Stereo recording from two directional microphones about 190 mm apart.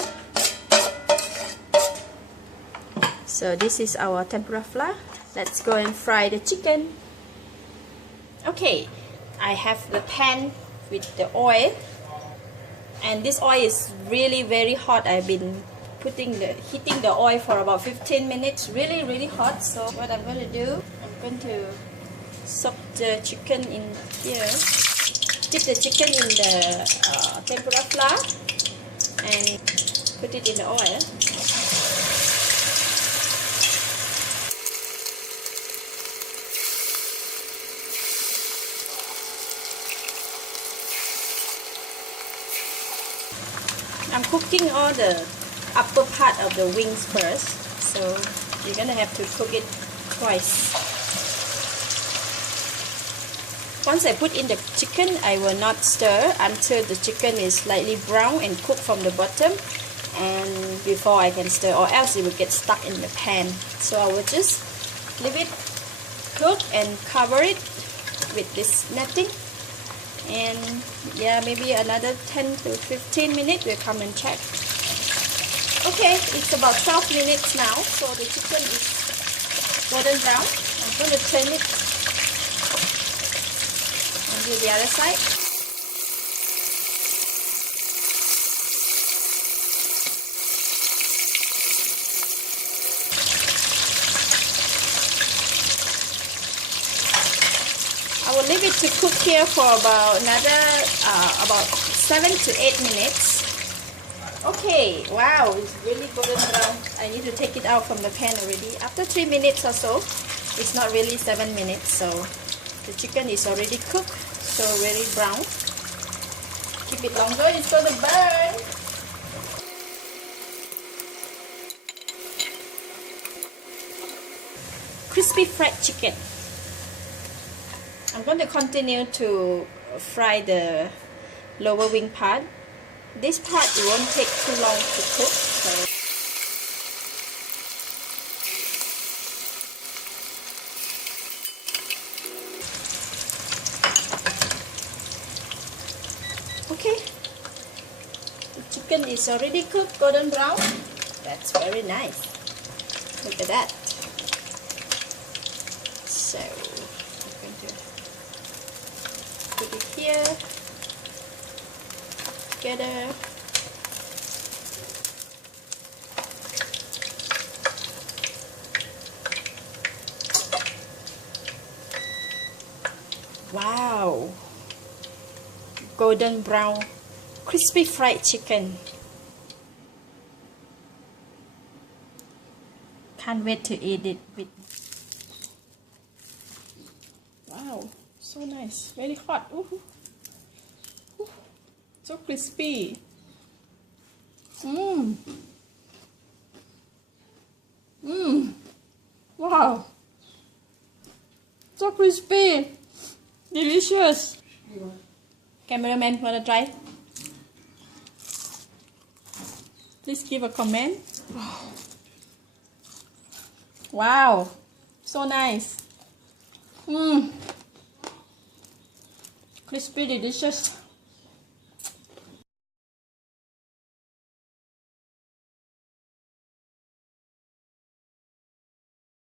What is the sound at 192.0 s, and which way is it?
A woman's voice, 30° right (ahead or behind).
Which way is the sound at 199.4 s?
25° right (ahead or behind).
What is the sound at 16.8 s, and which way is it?
Speech, 35° right (ahead or behind).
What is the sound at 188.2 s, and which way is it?
A woman's voice, 25° right (ahead or behind).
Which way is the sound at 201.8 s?
20° right (ahead or behind).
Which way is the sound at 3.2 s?
5° left (ahead or behind).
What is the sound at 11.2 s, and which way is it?
Speech, 35° right (ahead or behind).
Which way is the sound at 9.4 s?
40° right (ahead or behind).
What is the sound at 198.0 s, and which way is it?
A woman's voice, 20° right (ahead or behind).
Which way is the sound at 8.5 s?
30° right (ahead or behind).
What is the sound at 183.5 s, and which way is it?
A woman's voice, centre (ahead or behind).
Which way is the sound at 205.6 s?
30° right (ahead or behind).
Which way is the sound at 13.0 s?
35° right (ahead or behind).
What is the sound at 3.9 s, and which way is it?
Speech, 5° left (ahead or behind).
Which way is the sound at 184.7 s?
10° left (ahead or behind).